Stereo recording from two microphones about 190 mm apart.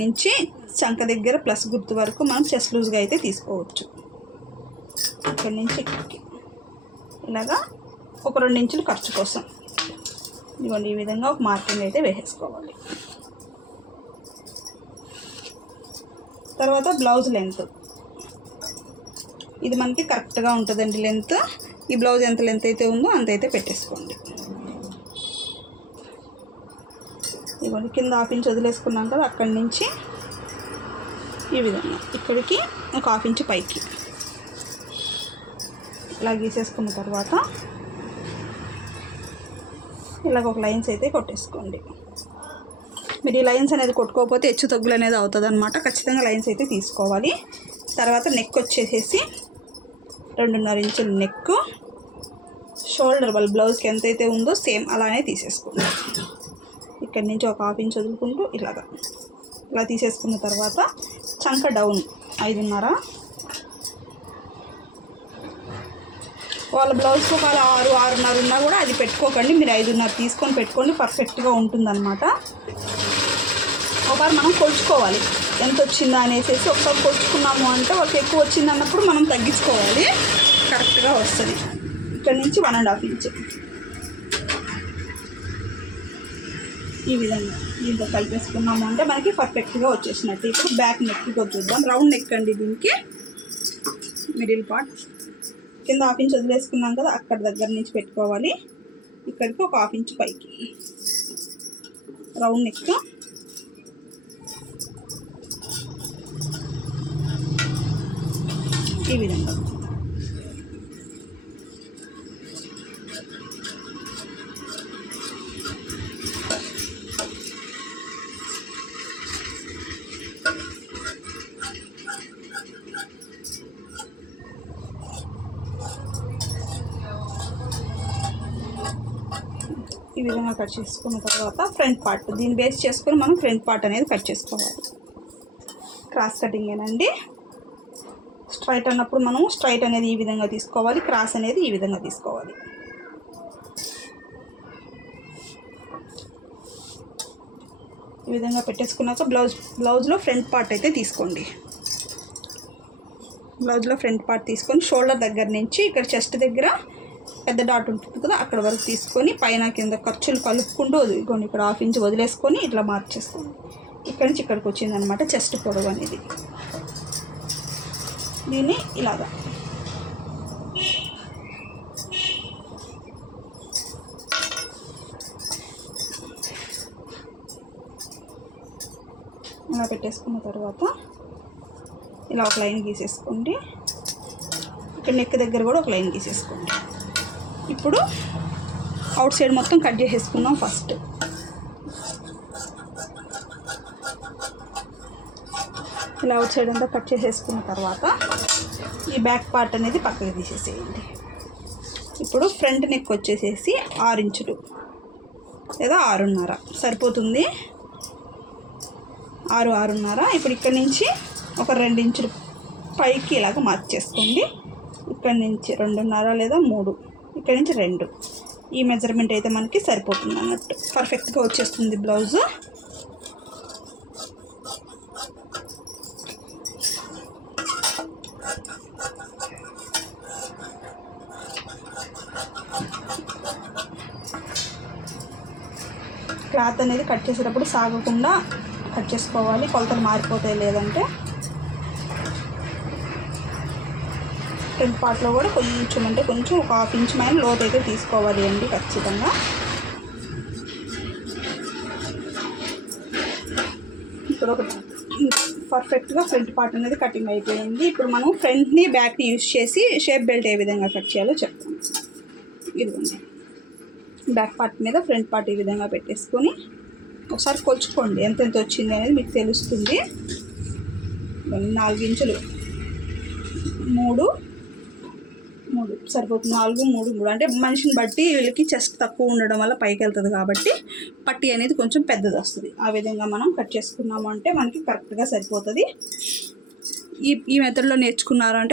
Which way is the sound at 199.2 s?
30° right (ahead or behind).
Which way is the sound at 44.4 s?
55° right (ahead or behind).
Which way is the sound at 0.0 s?
40° right (ahead or behind).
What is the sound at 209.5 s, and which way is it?
Speech, 40° right (ahead or behind).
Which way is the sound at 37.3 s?
20° right (ahead or behind).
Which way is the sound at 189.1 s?
45° right (ahead or behind).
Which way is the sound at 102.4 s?
45° right (ahead or behind).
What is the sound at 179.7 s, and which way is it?
A woman's voice, 30° right (ahead or behind).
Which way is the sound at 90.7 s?
45° right (ahead or behind).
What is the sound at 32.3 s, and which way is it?
Speech, 30° right (ahead or behind).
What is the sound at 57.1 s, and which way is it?
Speech, 30° right (ahead or behind).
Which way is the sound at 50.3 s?
30° right (ahead or behind).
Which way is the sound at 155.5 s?
45° right (ahead or behind).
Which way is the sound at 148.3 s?
35° right (ahead or behind).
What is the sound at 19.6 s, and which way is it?
A woman's voice, 25° right (ahead or behind).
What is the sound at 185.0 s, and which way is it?
A woman's voice, 35° right (ahead or behind).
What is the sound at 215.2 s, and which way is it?
Speech, 40° right (ahead or behind).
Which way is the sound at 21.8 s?
60° right (ahead or behind).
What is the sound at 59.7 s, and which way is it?
A child's voice, 35° right (ahead or behind).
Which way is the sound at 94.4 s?
60° right (ahead or behind).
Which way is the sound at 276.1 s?
35° right (ahead or behind).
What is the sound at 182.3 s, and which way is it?
A woman's voice, 35° right (ahead or behind).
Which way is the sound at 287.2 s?
50° right (ahead or behind).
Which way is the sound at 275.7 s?
55° right (ahead or behind).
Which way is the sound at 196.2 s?
35° right (ahead or behind).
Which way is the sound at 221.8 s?
50° right (ahead or behind).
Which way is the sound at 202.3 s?
35° right (ahead or behind).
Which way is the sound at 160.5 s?
25° right (ahead or behind).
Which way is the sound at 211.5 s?
35° right (ahead or behind).